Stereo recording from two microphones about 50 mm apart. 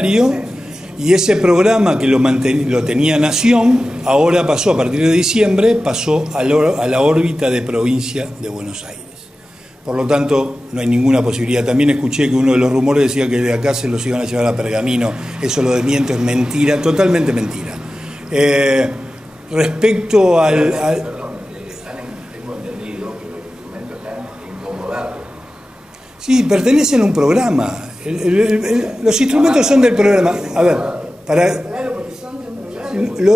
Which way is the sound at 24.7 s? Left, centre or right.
Centre.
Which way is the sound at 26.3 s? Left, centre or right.
Centre.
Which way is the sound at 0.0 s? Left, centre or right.
Centre.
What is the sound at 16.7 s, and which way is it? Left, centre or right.
A man's voice, centre.